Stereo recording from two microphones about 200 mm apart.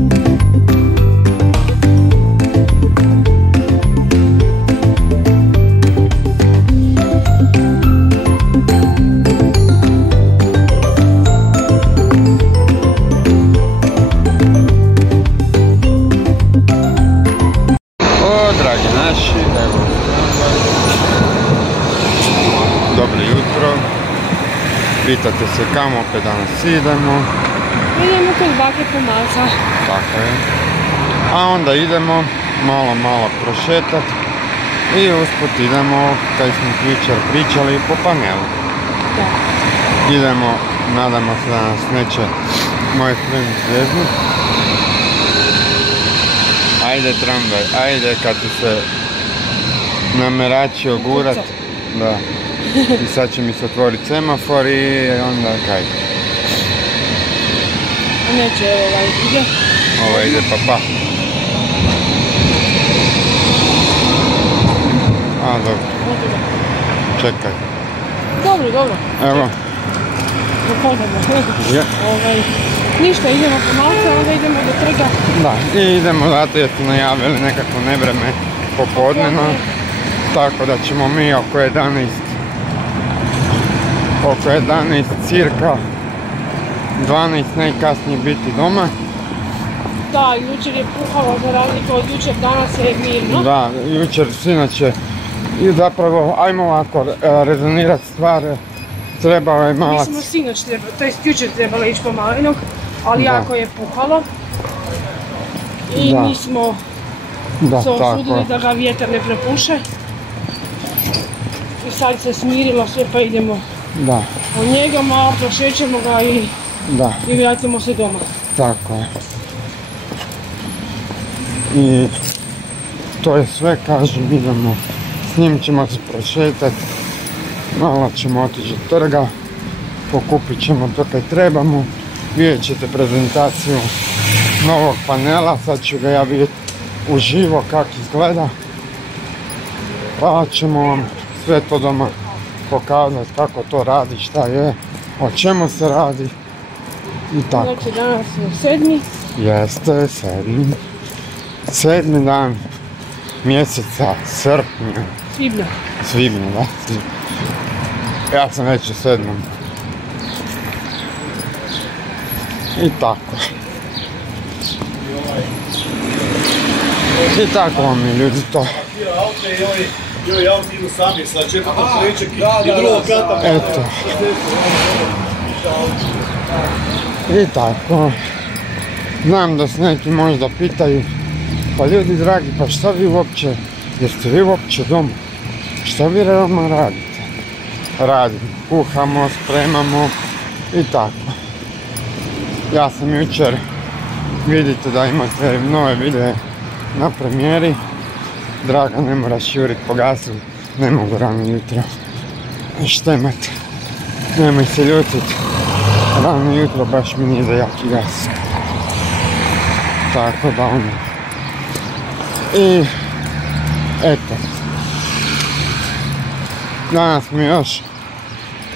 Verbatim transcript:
Dobro jutro. Pitate se kamo opet danas idemo? Idemo kod bake Pomaza. Tako je. A onda idemo malo malo prošetat i usput idemo, kaj smo jučer pričali, po panelu. Da. Idemo, nadamo se da nas neće moj friend zveznut. Ajde tramvaj, ajde kad ti se namerači ogurat. Da. I sad će mi se otvoriti semafor i onda kaj? Neće, ovaj ide. Ovaj ide pa pa. A, dobro. Čekaj. Dobro, dobro. Evo. Ja. Ovaj, ništa, idemo po malce, onda idemo do trga. Da, i idemo zato jer su najavili nekako nevreme popodneno. Tako da ćemo mi oko jedanaest oko jedanaest cirka dvanaest najkasnije biti doma. Da, jučer je puhalo za razliku od jučer, danas je mirno. Da, jučer sinače i zapravo, ajmo ovako rezonirati stvar, trebao je malac. Mi smo sinoć trebali, to jest jučer trebali ići po Malinog, ali da. Jako je puhalo. I da. Mi smo da, se osudili da ga vjetar ne prepuše. I sad se smirilo sve pa idemo da. U njega, malo prošećemo ga i, da. I vratimo se doma. Tako je. I to je sve, kažem, idemo, s njim ćemo se prošetati, malo ćemo otići do trga, pokupit ćemo to kaj trebamo, vidjet ćete prezentaciju novog panela, sad ću ga ja vidjeti uživo kako izgleda, pa ćemo vam sve to doma pokazati kako to radi, šta je, o čemu se radi i tako. Znači danas je sedmi? Jeste, sedmi. Sedmi dan mjeseca srpnja. Svibnja. Svibnja, da. Ja sam već u sedmom. I tako. I tako vam je ljudi to. Joj, ja ti idu sami sa četvrtog trećeg i drugog kata. Eto. I tako. Znam da se neki možda pitaju, pa ljudi dragi, pa šta vi uopće, jeste vi uopće doma? Šta vi realno radite? Radimo, kuhamo, spremamo i tako. Ja sam jučer, vidite da imate nove videe na premijeri. Draga, ne moraš jurit po gasu, ne mogu rano jutro štemat. Nemoj se ljutit, rano jutro baš mi nije za jaki gas. Tako da ono. I eto. Danas smo još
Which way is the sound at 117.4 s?
25° left (ahead or behind).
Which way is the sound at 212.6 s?
Centre (ahead or behind).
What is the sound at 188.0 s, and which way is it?
Speech, 5° right (ahead or behind).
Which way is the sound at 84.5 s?
Centre (ahead or behind).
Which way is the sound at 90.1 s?
25° left (ahead or behind).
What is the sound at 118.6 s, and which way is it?
Speech, centre (ahead or behind).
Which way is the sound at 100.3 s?
20° left (ahead or behind).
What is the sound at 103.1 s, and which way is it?
Speech, 15° left (ahead or behind).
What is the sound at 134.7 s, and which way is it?
Speech, centre (ahead or behind).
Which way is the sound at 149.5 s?
Centre (ahead or behind).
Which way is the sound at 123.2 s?
Centre (ahead or behind).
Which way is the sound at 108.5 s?
35° left (ahead or behind).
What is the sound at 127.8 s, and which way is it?
Speech, 5° right (ahead or behind).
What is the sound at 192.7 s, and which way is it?
Speech, centre (ahead or behind).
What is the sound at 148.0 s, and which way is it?
Speech, 20° left (ahead or behind).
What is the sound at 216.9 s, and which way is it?
Speech, centre (ahead or behind).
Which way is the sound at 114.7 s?
25° left (ahead or behind).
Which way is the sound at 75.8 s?
5° left (ahead or behind).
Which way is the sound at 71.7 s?
35° left (ahead or behind).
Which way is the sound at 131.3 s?
Centre (ahead or behind).